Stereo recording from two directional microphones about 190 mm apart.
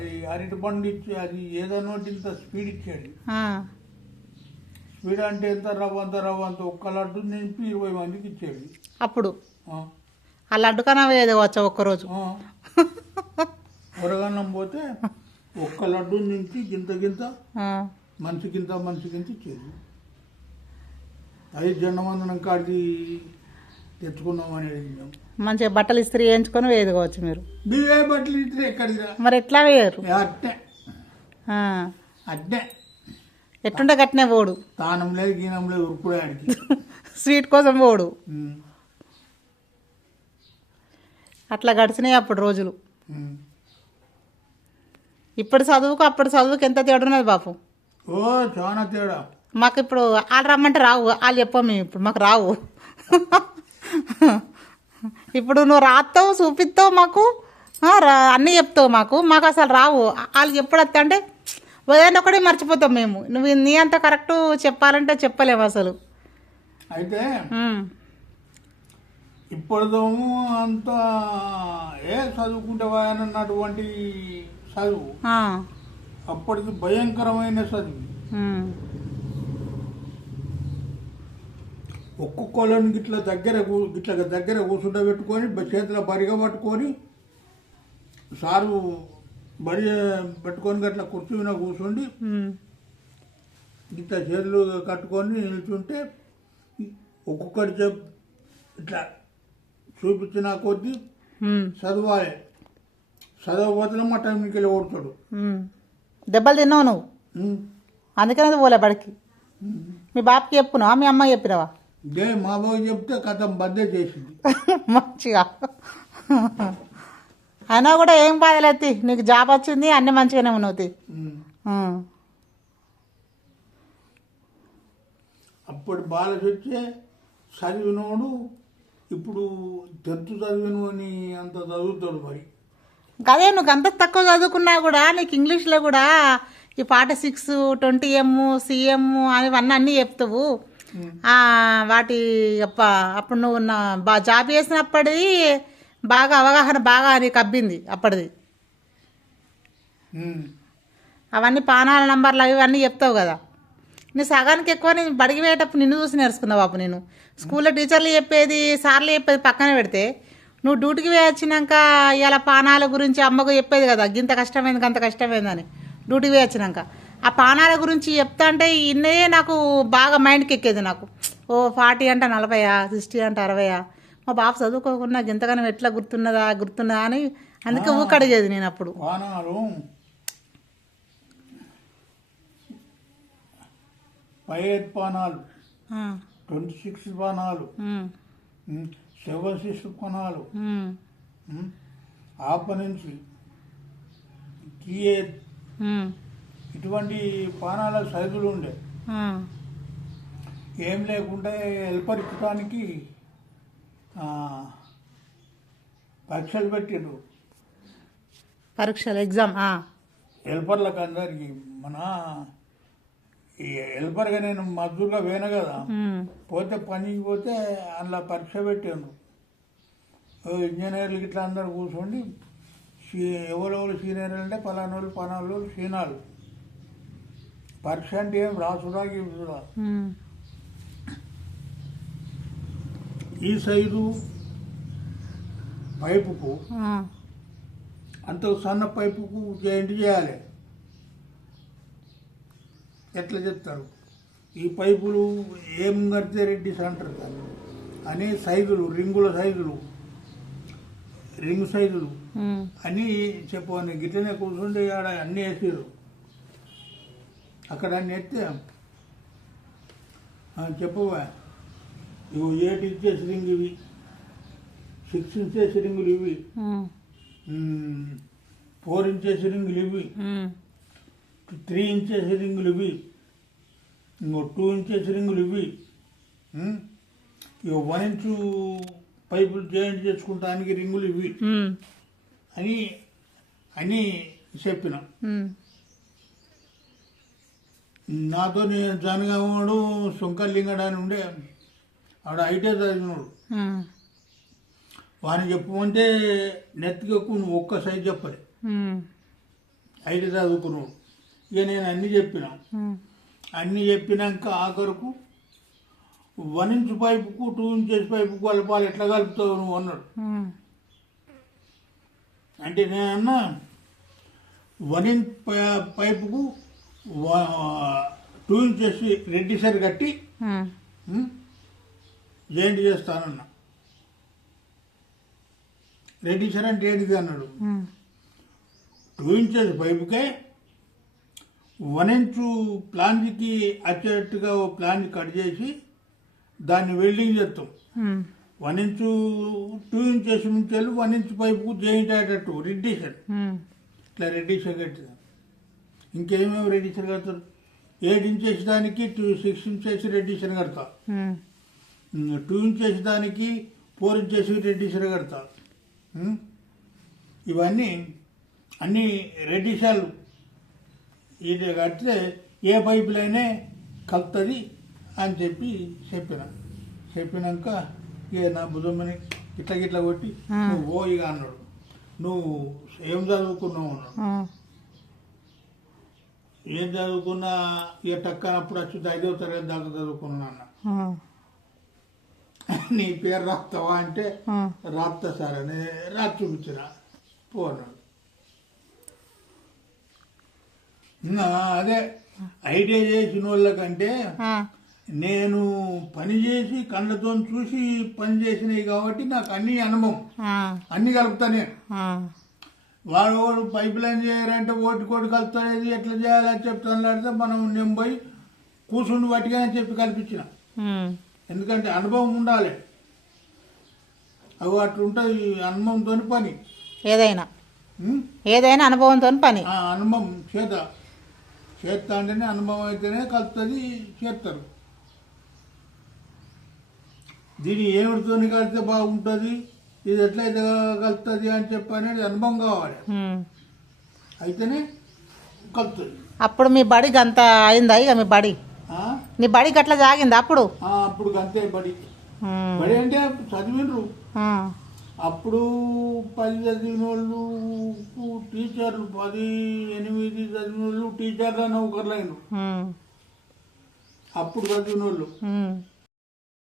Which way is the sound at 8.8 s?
Centre (ahead or behind).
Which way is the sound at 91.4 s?
20° left (ahead or behind).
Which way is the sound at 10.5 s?
5° right (ahead or behind).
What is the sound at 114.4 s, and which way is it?
Speech, 10° left (ahead or behind).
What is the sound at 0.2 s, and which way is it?
Speech, 10° left (ahead or behind).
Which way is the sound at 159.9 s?
Centre (ahead or behind).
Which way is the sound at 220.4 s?
15° left (ahead or behind).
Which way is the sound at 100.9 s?
10° left (ahead or behind).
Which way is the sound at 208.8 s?
5° right (ahead or behind).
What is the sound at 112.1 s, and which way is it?
A man's voice, 20° left (ahead or behind).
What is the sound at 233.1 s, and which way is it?
Vehicle, 15° left (ahead or behind).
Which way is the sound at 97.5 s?
15° left (ahead or behind).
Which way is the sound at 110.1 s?
10° left (ahead or behind).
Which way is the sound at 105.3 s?
15° left (ahead or behind).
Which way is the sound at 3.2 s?
5° right (ahead or behind).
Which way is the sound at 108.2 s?
10° left (ahead or behind).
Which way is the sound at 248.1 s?
20° left (ahead or behind).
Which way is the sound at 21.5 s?
15° left (ahead or behind).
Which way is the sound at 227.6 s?
10° left (ahead or behind).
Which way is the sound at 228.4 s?
10° left (ahead or behind).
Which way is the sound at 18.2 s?
20° left (ahead or behind).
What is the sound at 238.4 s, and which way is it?
A man's voice, 15° left (ahead or behind).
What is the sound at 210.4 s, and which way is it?
Speech, 10° left (ahead or behind).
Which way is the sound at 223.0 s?
15° left (ahead or behind).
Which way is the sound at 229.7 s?
5° right (ahead or behind).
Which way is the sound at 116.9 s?
Centre (ahead or behind).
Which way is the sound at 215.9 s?
5° right (ahead or behind).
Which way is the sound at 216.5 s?
15° left (ahead or behind).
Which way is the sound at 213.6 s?
10° left (ahead or behind).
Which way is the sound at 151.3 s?
Centre (ahead or behind).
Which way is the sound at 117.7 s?
5° left (ahead or behind).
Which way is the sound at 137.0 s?
Centre (ahead or behind).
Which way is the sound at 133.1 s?
5° left (ahead or behind).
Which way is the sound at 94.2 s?
20° left (ahead or behind).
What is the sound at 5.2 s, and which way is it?
Speech, 10° left (ahead or behind).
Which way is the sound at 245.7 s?
15° left (ahead or behind).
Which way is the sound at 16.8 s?
15° left (ahead or behind).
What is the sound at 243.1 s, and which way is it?
A man's voice, 20° left (ahead or behind).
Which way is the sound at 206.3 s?
15° left (ahead or behind).